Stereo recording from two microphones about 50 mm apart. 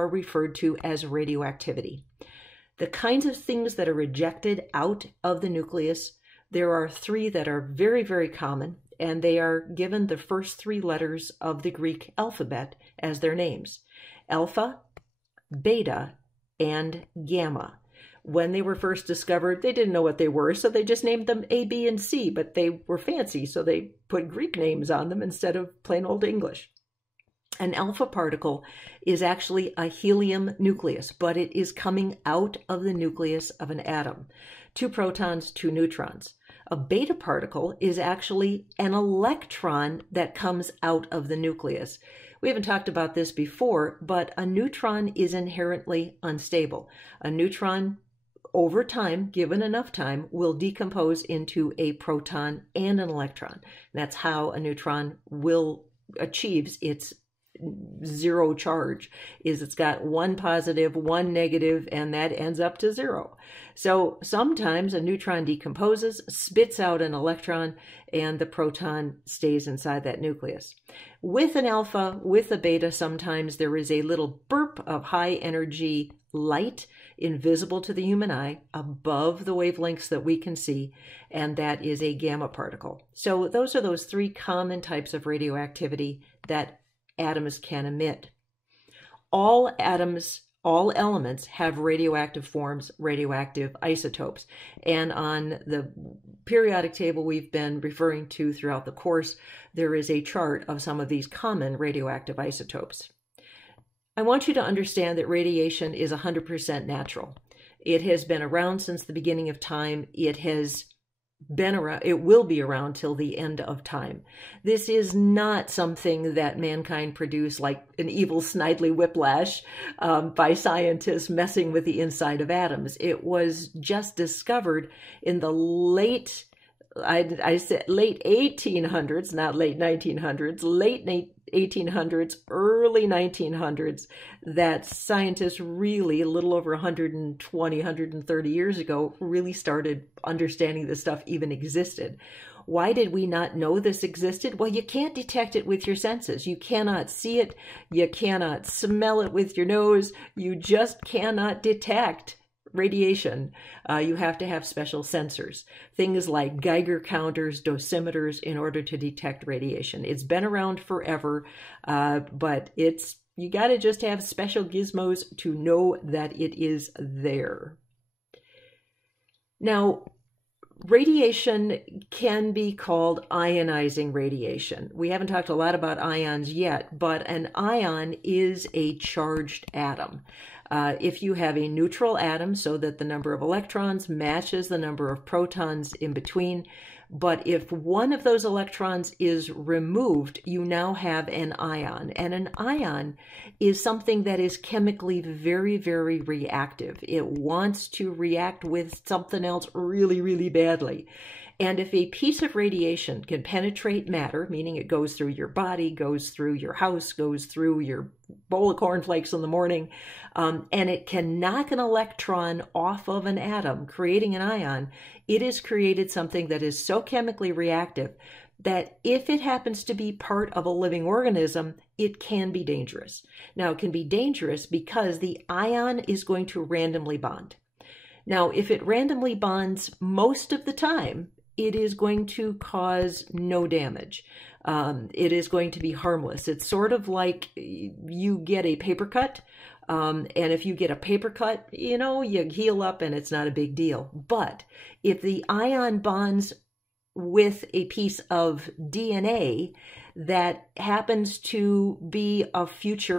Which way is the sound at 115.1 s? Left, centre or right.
Right.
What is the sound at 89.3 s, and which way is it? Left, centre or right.
Speech, right.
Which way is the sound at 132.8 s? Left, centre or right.
Right.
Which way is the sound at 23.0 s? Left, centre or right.
Right.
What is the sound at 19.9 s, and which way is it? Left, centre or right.
Speech, right.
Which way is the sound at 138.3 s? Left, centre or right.
Right.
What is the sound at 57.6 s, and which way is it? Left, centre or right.
Speech, right.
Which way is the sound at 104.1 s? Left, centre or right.
Right.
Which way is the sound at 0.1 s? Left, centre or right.
Right.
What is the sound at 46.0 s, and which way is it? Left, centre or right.
Speech, right.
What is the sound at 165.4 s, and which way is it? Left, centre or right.
Speech, right.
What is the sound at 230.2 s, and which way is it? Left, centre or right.
Speech, right.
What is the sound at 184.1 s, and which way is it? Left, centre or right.
Speech, right.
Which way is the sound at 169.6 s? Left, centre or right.
Right.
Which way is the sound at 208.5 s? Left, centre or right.
Right.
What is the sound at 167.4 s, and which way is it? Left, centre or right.
Speech, centre.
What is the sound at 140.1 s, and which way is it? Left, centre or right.
Speech, right.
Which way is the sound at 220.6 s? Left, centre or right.
Right.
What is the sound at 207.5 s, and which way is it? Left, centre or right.
Speech, centre.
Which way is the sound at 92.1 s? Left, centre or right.
Right.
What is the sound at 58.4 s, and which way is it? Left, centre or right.
Speech, right.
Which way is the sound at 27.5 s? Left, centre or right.
Right.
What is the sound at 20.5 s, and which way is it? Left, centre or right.
Speech, right.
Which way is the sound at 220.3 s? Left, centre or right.
Right.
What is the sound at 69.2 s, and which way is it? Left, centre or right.
Speech, right.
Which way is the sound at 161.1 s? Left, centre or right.
Right.